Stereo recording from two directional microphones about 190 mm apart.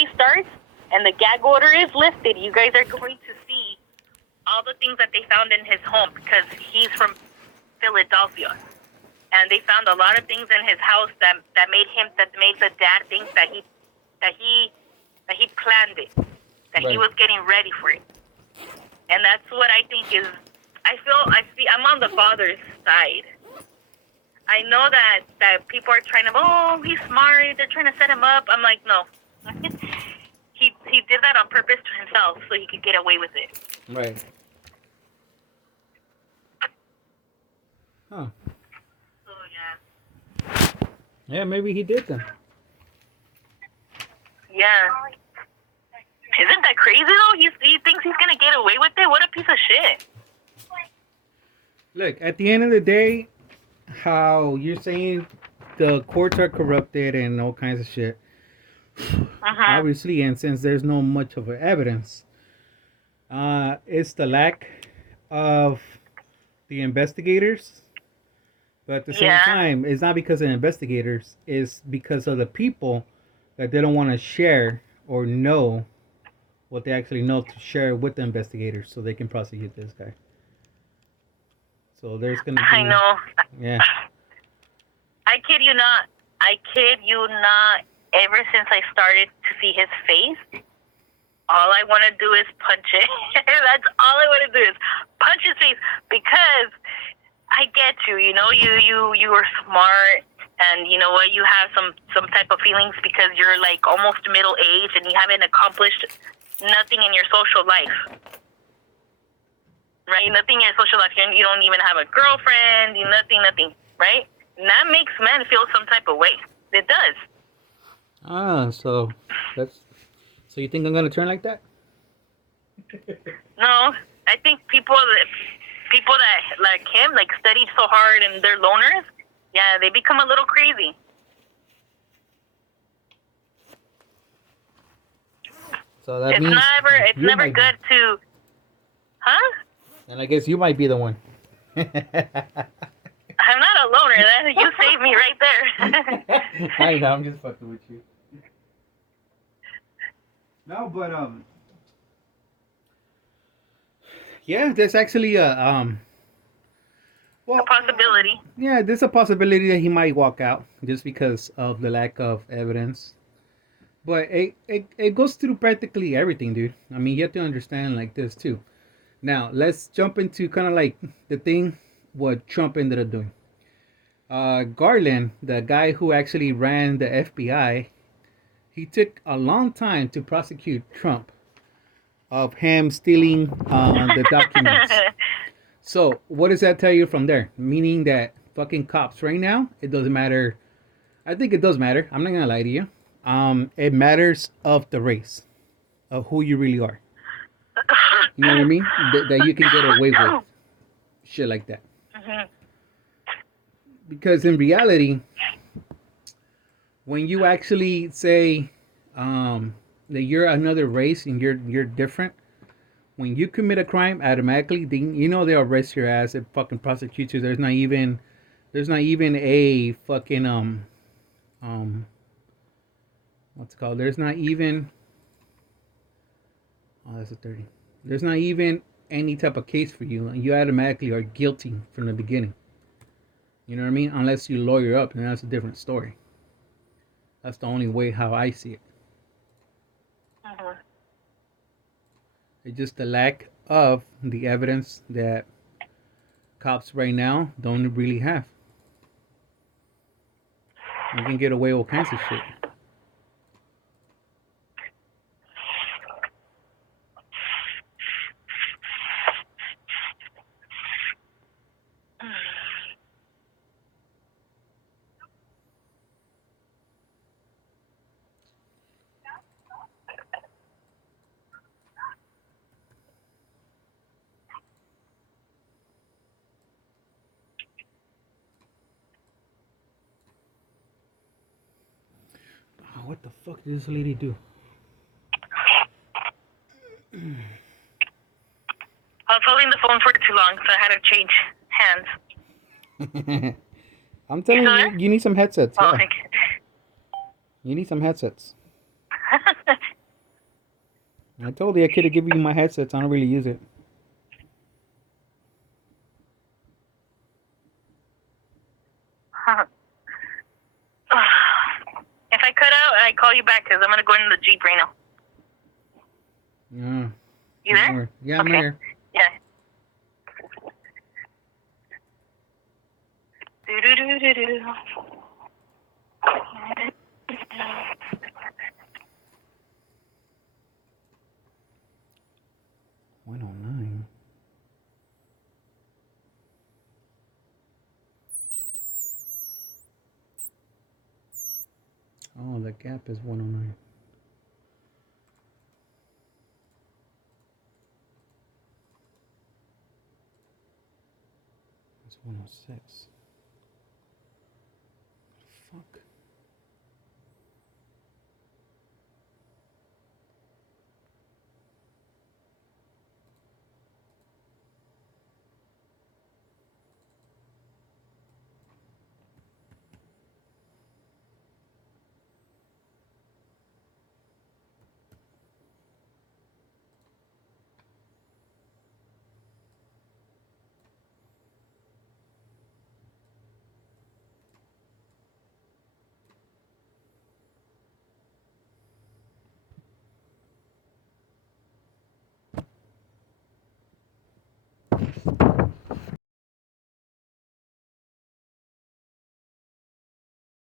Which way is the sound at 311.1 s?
65° right (ahead or behind).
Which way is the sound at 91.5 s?
65° right (ahead or behind).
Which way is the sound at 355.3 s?
45° right (ahead or behind).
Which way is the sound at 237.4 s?
55° right (ahead or behind).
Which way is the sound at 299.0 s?
70° right (ahead or behind).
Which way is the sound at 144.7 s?
65° right (ahead or behind).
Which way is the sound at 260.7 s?
70° right (ahead or behind).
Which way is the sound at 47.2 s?
65° right (ahead or behind).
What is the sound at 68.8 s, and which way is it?
Speech, 45° right (ahead or behind).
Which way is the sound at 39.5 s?
50° right (ahead or behind).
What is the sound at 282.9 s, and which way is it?
Speech, 45° right (ahead or behind).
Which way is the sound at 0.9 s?
35° right (ahead or behind).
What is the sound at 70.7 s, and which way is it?
Speech, 45° right (ahead or behind).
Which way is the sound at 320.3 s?
70° right (ahead or behind).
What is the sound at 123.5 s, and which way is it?
Speech, 65° right (ahead or behind).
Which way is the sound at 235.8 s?
55° right (ahead or behind).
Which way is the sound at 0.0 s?
35° right (ahead or behind).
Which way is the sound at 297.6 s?
35° right (ahead or behind).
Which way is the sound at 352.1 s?
45° right (ahead or behind).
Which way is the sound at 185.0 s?
75° right (ahead or behind).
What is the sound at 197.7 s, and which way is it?
Speech, 70° right (ahead or behind).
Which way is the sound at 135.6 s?
25° right (ahead or behind).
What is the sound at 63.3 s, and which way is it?
Speech, 40° right (ahead or behind).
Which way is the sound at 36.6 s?
50° right (ahead or behind).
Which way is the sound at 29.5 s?
45° right (ahead or behind).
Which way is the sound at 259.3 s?
70° right (ahead or behind).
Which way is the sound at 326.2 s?
70° right (ahead or behind).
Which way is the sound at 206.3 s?
55° right (ahead or behind).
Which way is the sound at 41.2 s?
25° right (ahead or behind).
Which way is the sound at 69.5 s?
45° right (ahead or behind).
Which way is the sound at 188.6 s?
50° right (ahead or behind).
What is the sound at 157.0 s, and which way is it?
Speech, 50° right (ahead or behind).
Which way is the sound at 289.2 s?
70° right (ahead or behind).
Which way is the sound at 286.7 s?
45° right (ahead or behind).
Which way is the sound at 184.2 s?
60° right (ahead or behind).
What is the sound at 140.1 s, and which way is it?
Speech, 30° right (ahead or behind).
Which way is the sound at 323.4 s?
70° right (ahead or behind).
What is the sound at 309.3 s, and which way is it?
Frog, 70° right (ahead or behind).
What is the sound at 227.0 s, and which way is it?
Speech, 50° right (ahead or behind).